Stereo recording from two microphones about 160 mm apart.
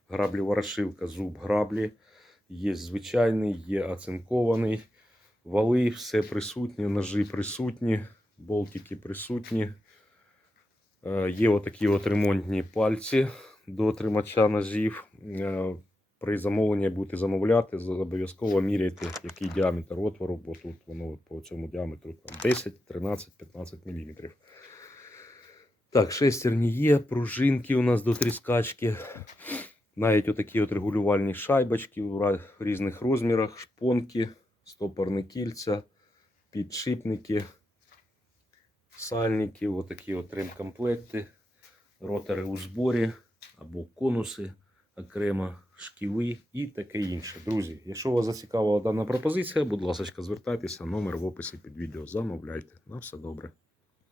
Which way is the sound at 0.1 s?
Centre (ahead or behind).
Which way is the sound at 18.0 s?
5° left (ahead or behind).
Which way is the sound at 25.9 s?
20° left (ahead or behind).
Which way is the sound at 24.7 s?
15° left (ahead or behind).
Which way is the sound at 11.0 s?
10° left (ahead or behind).